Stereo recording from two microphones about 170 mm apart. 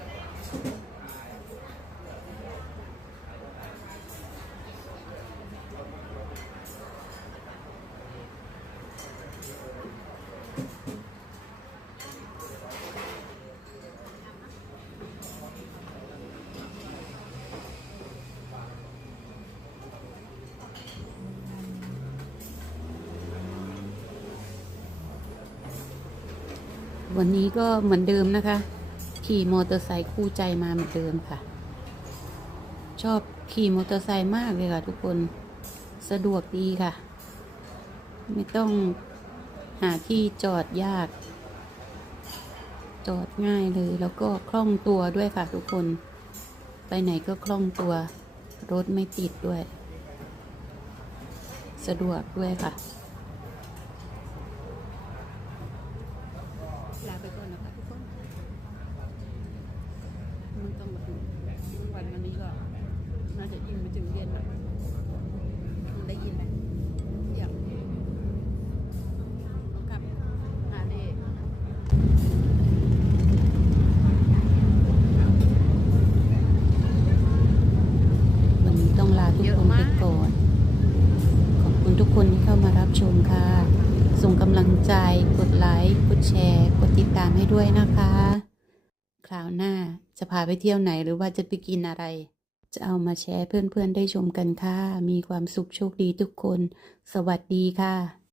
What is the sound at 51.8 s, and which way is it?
Speech, centre (ahead or behind).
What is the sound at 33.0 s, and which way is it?
A woman's voice, centre (ahead or behind).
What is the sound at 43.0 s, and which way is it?
Speech, centre (ahead or behind).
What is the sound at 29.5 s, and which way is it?
A woman's voice, 5° right (ahead or behind).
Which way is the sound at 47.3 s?
Centre (ahead or behind).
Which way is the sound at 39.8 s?
5° right (ahead or behind).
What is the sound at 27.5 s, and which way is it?
A woman's voice, 5° right (ahead or behind).